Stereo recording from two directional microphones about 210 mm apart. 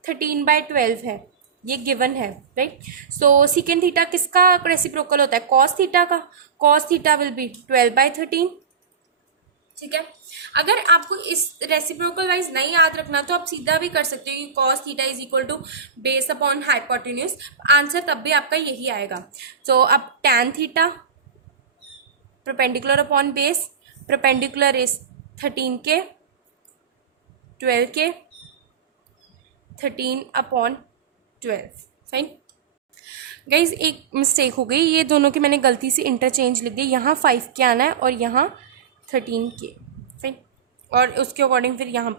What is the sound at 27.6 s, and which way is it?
A woman's voice, 50° right (ahead or behind).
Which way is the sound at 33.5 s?
50° right (ahead or behind).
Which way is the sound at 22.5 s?
45° right (ahead or behind).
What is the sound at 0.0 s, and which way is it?
A woman's voice, 40° right (ahead or behind).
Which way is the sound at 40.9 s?
50° right (ahead or behind).